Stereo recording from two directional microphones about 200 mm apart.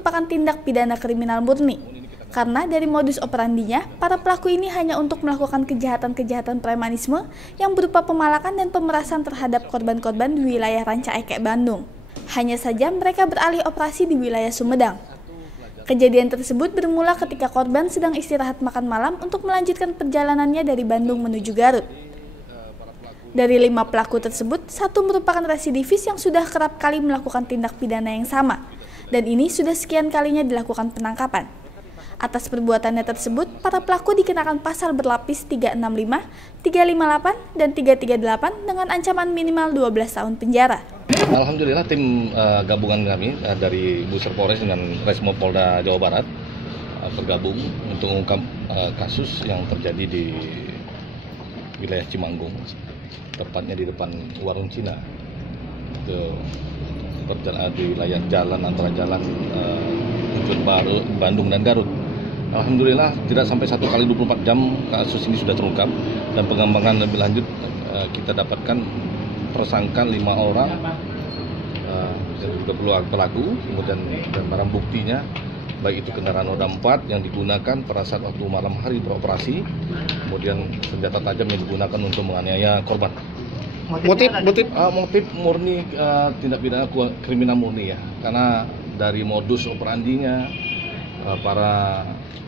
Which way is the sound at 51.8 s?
50° right (ahead or behind).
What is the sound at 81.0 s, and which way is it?
Speech, 50° right (ahead or behind).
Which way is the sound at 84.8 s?
45° right (ahead or behind).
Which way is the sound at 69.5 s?
55° right (ahead or behind).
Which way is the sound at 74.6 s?
50° right (ahead or behind).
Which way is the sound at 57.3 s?
50° right (ahead or behind).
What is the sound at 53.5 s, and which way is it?
A man's voice, 50° right (ahead or behind).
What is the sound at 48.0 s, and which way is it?
A man's voice, 50° right (ahead or behind).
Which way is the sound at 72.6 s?
50° right (ahead or behind).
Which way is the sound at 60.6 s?
50° right (ahead or behind).